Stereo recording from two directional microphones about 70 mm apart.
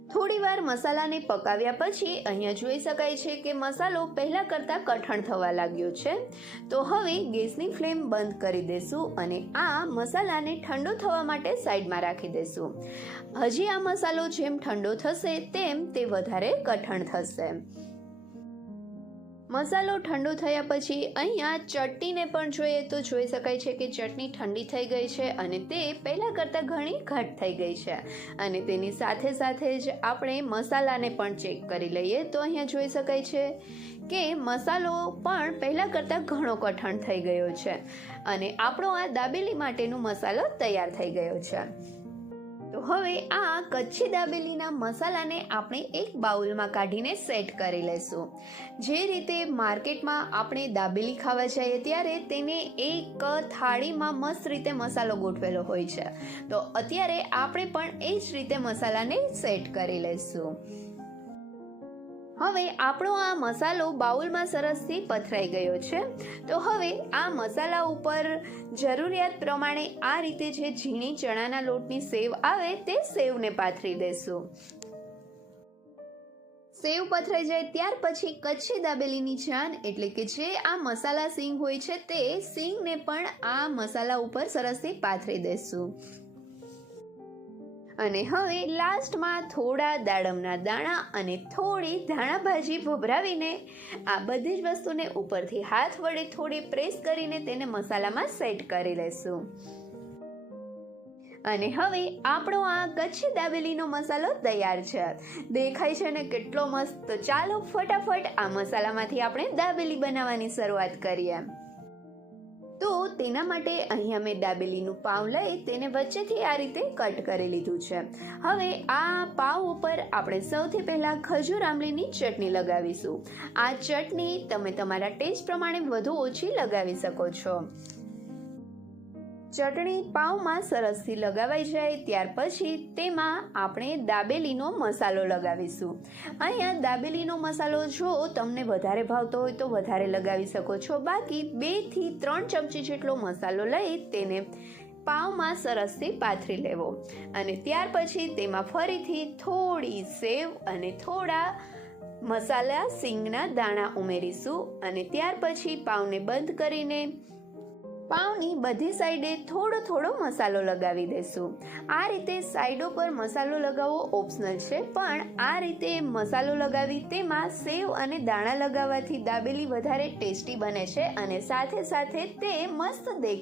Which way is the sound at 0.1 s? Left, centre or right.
Right.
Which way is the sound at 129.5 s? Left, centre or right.
Right.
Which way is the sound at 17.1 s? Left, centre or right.
Right.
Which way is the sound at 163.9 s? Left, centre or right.
Centre.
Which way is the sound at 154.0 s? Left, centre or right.
Right.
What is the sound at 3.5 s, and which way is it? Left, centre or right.
A woman's voice, centre.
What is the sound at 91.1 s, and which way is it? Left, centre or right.
A woman's voice, right.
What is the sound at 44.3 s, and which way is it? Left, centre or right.
A woman's voice, right.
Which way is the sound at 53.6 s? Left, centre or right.
Right.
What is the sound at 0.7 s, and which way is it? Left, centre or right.
A woman's voice, right.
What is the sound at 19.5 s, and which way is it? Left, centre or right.
A woman's voice, right.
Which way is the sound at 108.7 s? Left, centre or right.
Centre.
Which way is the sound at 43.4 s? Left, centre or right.
Right.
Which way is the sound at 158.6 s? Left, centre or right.
Right.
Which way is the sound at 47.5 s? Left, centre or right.
Right.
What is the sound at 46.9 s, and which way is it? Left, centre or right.
Speech, right.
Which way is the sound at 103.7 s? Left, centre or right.
Right.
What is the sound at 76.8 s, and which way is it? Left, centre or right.
A woman's voice, right.